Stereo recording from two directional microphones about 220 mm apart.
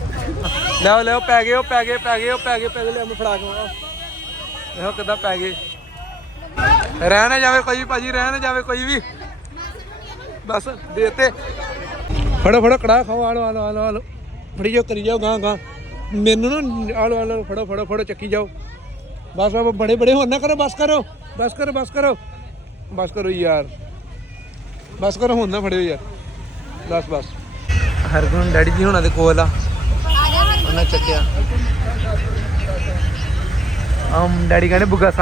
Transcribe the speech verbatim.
ਲੈ ਲਿਓ ਪੈ ਗਏ ਉਹ ਪੈ ਗਏ ਪੈ ਗਏ ਉਹ ਪੈ ਗਏ ਪੈ ਗਏ ਲਿਆ ਫੜਾ ਕੇ ਦੇਖੋ ਕਿੱਦਾਂ ਪੈ ਗਏ। ਰਹਿ ਨਾ ਜਾਵੇ ਕੋਈ ਭਾਜੀ ਰਹਿ ਨਾ ਜਾਵੇ ਕੋਈ ਵੀ ਬਸ ਦੇਤੇ। ਫੜੋ ਫੜੋ ਕੜਾ ਖਾਓ ਆਲੋ ਆਲੋ ਆਲੋ ਆਲੋ ਫੜੀ ਜਾਓ ਕਰੀ ਜਾਓ ਗਾਂ ਗਾਂ ਮੈਨੂੰ ਨਾ ਆਲੋ ਆਲੋ ਫੜੋ ਫੜੋ ਫੜੋ ਚੱਕੀ ਜਾਓ ਬਸ ਬਾਬਾ ਬੜੇ ਬੜੇ ਹੋਰ ਨਾ ਕਰੋ ਬਸ ਕਰੋ ਬਸ ਕਰੋ ਬਸ ਕਰੋ ਬਸ ਕਰੋ ਯਾਰ ਬਸ ਕਰੋ ਹੁਣ ਨਾ ਫੜਿਓ ਯਾਰ ਬਸ ਬਸ। ਹਰਗੁਣ ਡੈਡੀ ਜੀ ਹੁਣਾਂ ਦੇ ਕੋਲ ਆ ਉਹਨਾਂ ਚੱਕਿਆ ਆਮ ਡੈਡੀ ਕਹਿੰਦੇ ਬੁੱਗਾ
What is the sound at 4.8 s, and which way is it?
Speech, 5° left (ahead or behind).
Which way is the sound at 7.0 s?
5° left (ahead or behind).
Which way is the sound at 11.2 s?
20° left (ahead or behind).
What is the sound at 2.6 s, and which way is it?
Speech, 10° right (ahead or behind).